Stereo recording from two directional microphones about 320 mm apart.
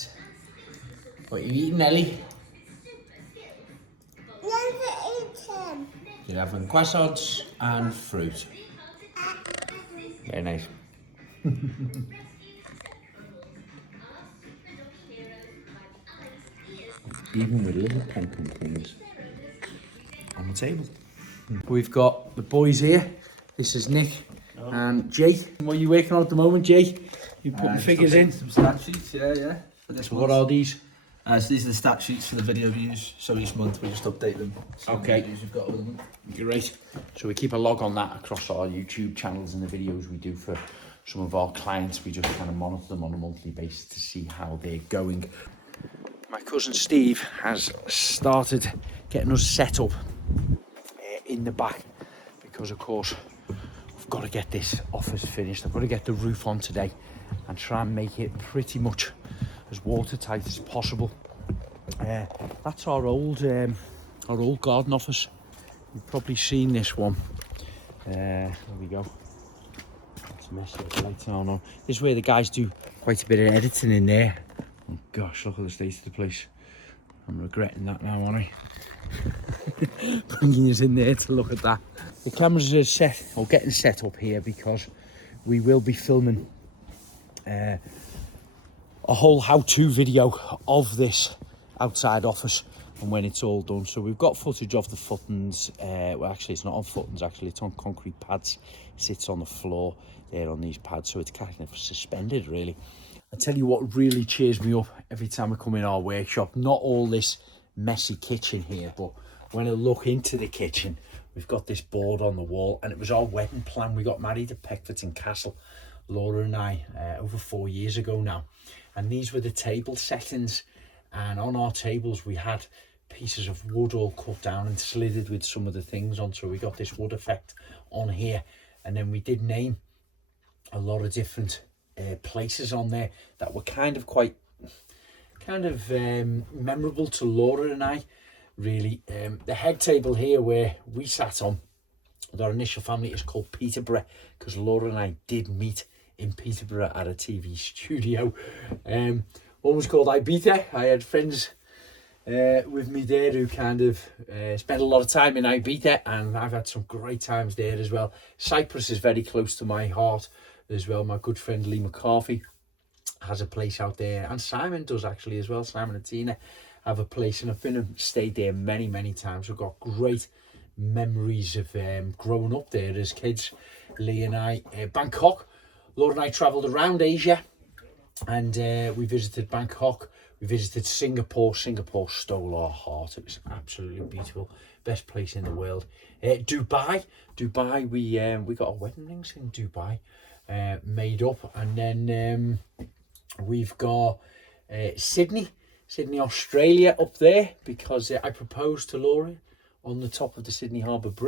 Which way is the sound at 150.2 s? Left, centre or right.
Centre.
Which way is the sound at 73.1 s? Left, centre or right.
Left.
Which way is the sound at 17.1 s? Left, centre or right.
Centre.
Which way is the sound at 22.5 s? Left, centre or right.
Centre.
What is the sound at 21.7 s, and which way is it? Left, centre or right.
Speech, centre.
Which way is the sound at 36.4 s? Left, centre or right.
Right.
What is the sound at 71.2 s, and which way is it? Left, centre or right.
Speech, left.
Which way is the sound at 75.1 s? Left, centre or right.
Centre.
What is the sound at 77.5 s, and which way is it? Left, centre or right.
Speech, centre.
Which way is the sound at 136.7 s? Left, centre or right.
Centre.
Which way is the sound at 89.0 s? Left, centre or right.
Left.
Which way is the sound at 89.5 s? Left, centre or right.
Centre.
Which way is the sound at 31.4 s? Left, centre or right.
Right.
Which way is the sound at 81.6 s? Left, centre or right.
Centre.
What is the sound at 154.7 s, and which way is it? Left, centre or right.
Speech, centre.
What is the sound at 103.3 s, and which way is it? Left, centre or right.
Speech, centre.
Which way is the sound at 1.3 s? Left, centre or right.
Centre.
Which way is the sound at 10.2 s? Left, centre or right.
Centre.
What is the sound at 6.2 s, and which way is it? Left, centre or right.
A man's voice, centre.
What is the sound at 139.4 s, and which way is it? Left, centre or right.
Speech, centre.